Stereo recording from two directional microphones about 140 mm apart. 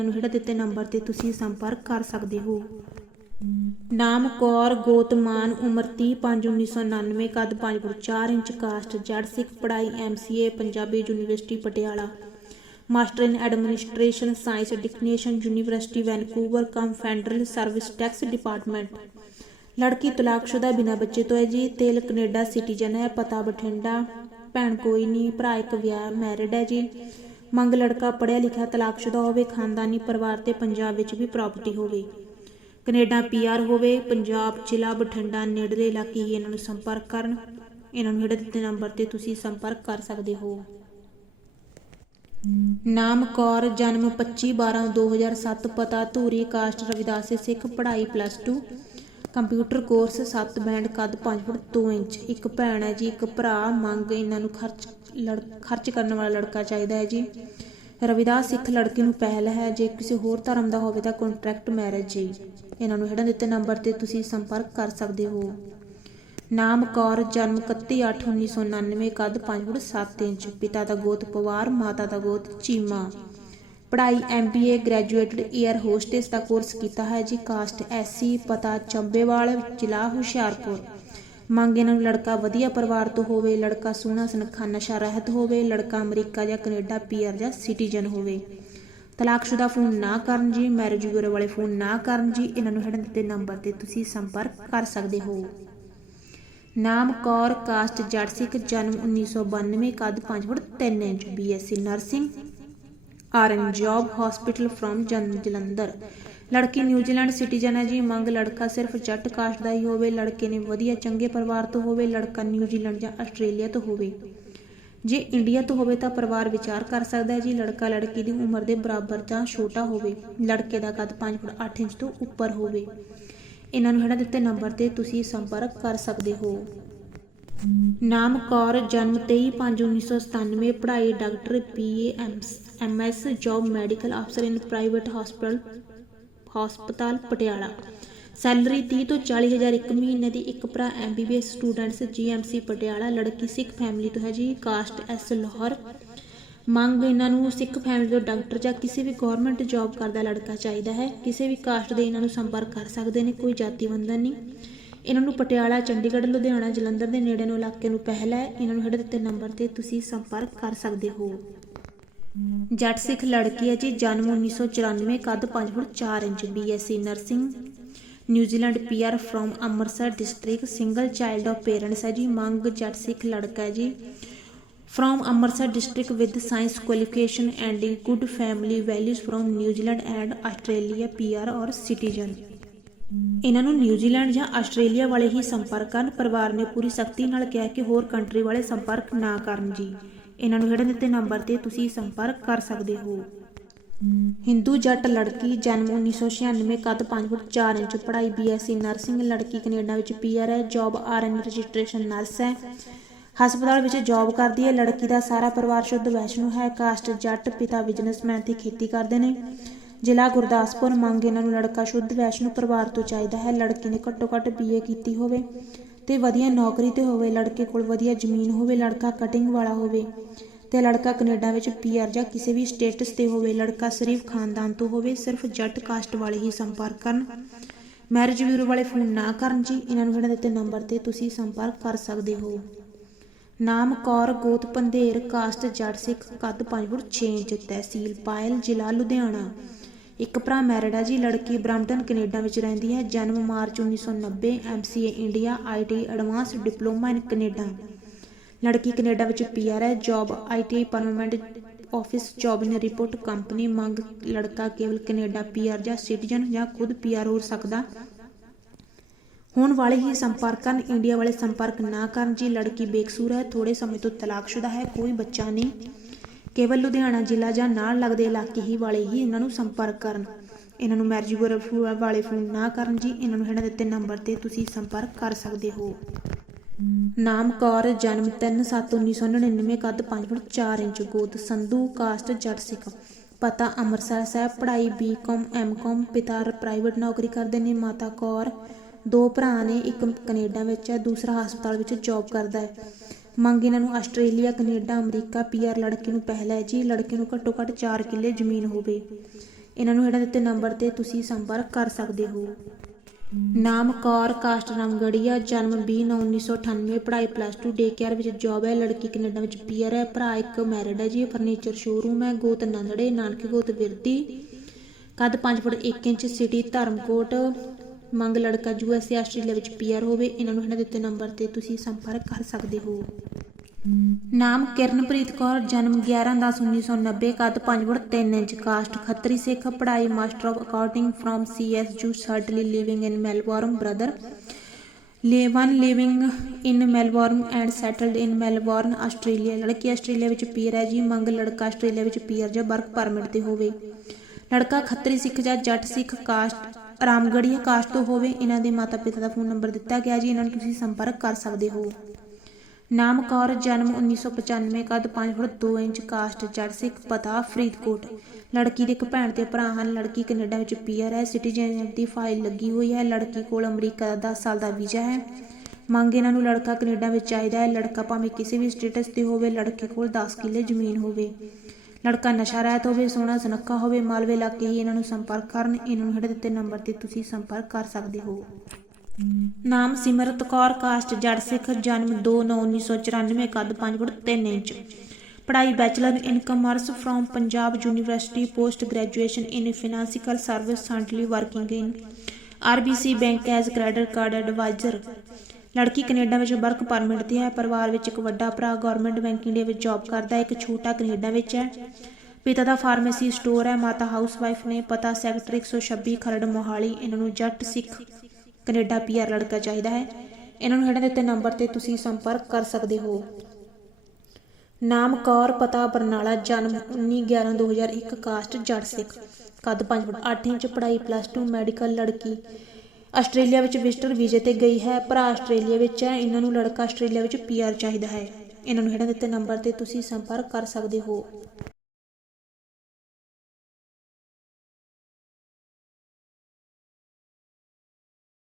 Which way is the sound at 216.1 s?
25° right (ahead or behind).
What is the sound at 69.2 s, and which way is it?
Speech, 30° right (ahead or behind).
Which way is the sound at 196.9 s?
25° right (ahead or behind).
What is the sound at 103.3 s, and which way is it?
A woman's voice, 25° right (ahead or behind).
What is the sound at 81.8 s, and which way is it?
Speech, 25° right (ahead or behind).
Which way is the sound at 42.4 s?
20° right (ahead or behind).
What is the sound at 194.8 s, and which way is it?
A woman's voice, 25° right (ahead or behind).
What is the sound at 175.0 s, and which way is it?
A woman's voice, 30° right (ahead or behind).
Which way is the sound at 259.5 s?
20° right (ahead or behind).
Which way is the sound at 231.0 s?
25° right (ahead or behind).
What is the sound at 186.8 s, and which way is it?
A woman's voice, 5° left (ahead or behind).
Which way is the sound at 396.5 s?
15° right (ahead or behind).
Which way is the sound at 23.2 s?
30° right (ahead or behind).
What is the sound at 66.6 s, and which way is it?
Speech, 25° right (ahead or behind).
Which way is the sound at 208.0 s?
25° right (ahead or behind).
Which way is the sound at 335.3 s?
25° right (ahead or behind).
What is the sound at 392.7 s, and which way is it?
Speech, 15° right (ahead or behind).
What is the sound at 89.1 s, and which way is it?
Speech, 25° right (ahead or behind).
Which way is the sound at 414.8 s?
10° right (ahead or behind).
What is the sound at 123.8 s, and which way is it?
A woman's voice, 15° right (ahead or behind).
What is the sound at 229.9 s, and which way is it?
A woman's voice, 25° right (ahead or behind).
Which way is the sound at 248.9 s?
15° right (ahead or behind).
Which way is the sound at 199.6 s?
25° right (ahead or behind).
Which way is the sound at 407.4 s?
10° right (ahead or behind).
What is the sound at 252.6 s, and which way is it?
A woman's voice, 15° right (ahead or behind).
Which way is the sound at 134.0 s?
Centre (ahead or behind).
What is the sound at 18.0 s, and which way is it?
A woman's voice, 30° right (ahead or behind).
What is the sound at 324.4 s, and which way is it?
A woman's voice, 15° right (ahead or behind).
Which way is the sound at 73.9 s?
25° right (ahead or behind).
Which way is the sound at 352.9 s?
15° right (ahead or behind).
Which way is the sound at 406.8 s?
10° left (ahead or behind).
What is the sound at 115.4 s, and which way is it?
A woman's voice, 20° right (ahead or behind).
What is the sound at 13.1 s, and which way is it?
A woman's voice, 30° right (ahead or behind).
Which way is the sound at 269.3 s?
15° right (ahead or behind).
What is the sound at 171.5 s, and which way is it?
A woman's voice, 20° right (ahead or behind).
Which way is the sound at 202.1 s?
25° right (ahead or behind).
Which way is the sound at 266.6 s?
15° right (ahead or behind).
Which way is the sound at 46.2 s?
35° right (ahead or behind).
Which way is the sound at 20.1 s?
25° right (ahead or behind).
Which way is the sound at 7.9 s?
25° right (ahead or behind).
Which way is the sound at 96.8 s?
15° right (ahead or behind).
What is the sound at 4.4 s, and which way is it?
A woman's voice, 25° right (ahead or behind).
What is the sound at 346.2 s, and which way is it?
A woman's voice, 25° right (ahead or behind).